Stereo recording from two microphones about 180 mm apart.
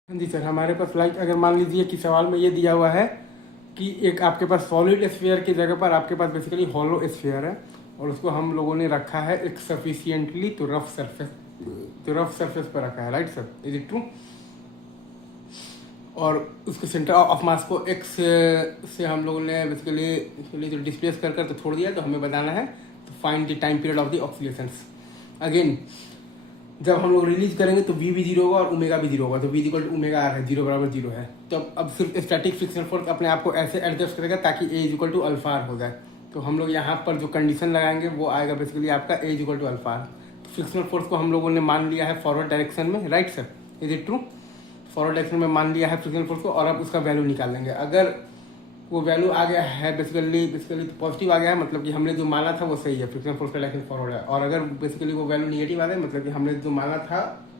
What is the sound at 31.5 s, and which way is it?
A man's voice, 30° left (ahead or behind).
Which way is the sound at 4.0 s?
25° left (ahead or behind).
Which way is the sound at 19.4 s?
25° left (ahead or behind).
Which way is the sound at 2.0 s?
25° left (ahead or behind).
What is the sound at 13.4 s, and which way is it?
Speech, 25° left (ahead or behind).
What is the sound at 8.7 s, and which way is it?
Speech, 20° left (ahead or behind).